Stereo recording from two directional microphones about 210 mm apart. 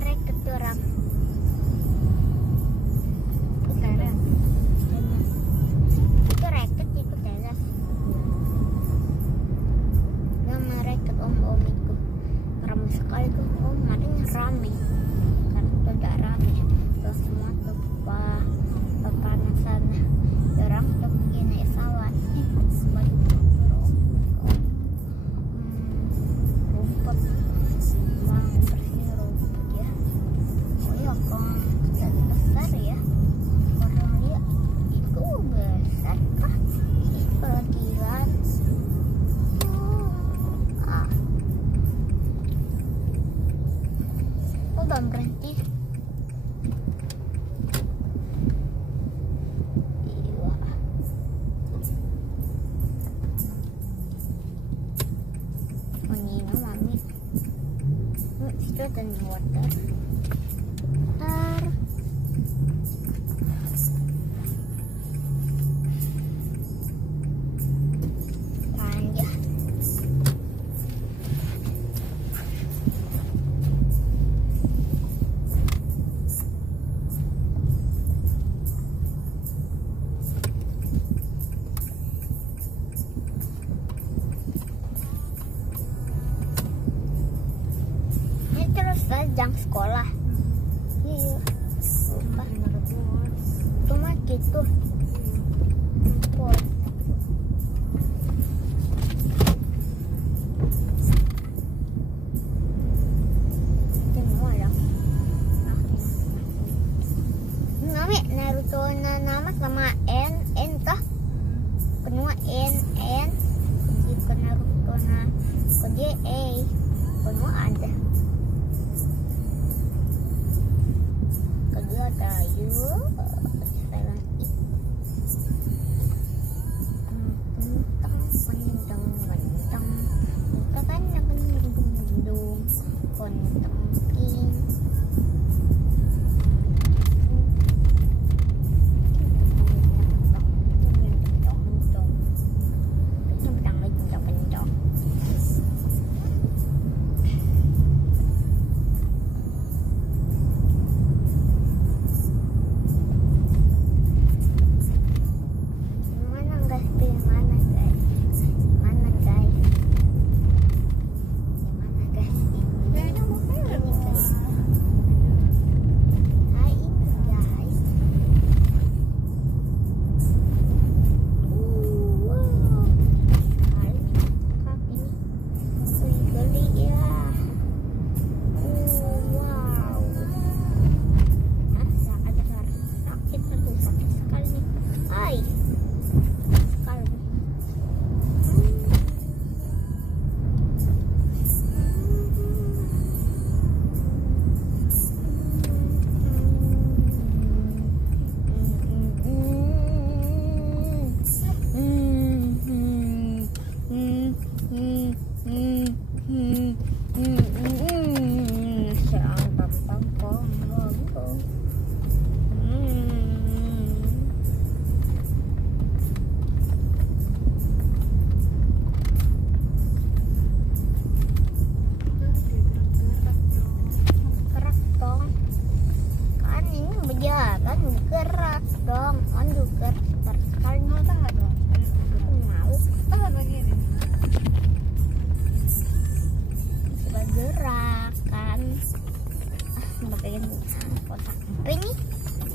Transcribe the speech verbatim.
trek keturang. Kutaran. Itu reket ya kutaran. Nama reket om-om itu. Ramai sekali tuh om, makanya ramai. Karena itu udah ramai. Tuh semua tuh pak, pepanasan. Orang tuh begini sawah. Berhenti. Iya. Oh ini mami. Oh, itu ada water. Water. Panjang. Jam sekolah. Iya. Lupa. Cuma gitu. Pol. Tengok lah. Nami Naruto na nama sama N N kah? Kenua N N. Jika Naruto na kode A. Kenua ada. Tayo sekarang kontang kontang kapan naman bundung kontang king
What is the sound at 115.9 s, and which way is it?
Child singing, 30° left (ahead or behind).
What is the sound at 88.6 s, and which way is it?
Vehicle, 30° left (ahead or behind).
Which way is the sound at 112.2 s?
35° left (ahead or behind).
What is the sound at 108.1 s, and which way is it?
Vehicle, 30° left (ahead or behind).